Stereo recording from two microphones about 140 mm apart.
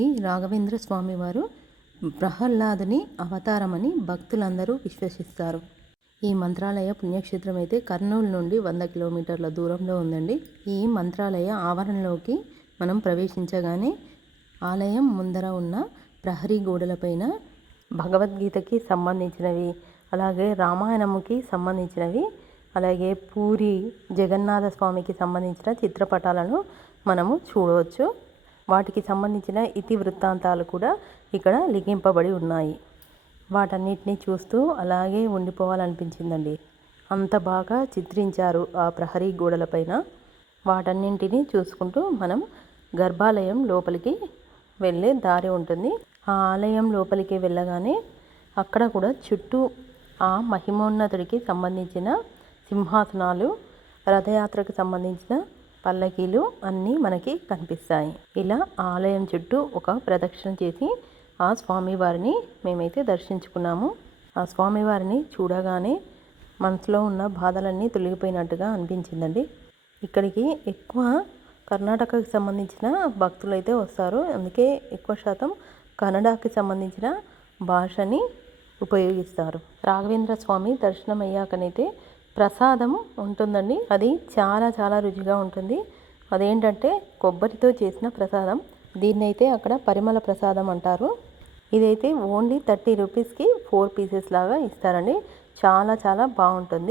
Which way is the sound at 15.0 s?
15° right (ahead or behind).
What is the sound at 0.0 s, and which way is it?
A woman's voice, 20° right (ahead or behind).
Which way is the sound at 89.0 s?
25° right (ahead or behind).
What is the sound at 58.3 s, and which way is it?
A woman's voice, 15° right (ahead or behind).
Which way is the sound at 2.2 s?
25° right (ahead or behind).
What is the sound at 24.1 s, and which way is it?
Speech, 20° right (ahead or behind).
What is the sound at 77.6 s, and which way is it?
A woman's voice, 15° right (ahead or behind).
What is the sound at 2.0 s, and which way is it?
Speech, 10° right (ahead or behind).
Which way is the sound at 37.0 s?
5° right (ahead or behind).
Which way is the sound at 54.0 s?
15° right (ahead or behind).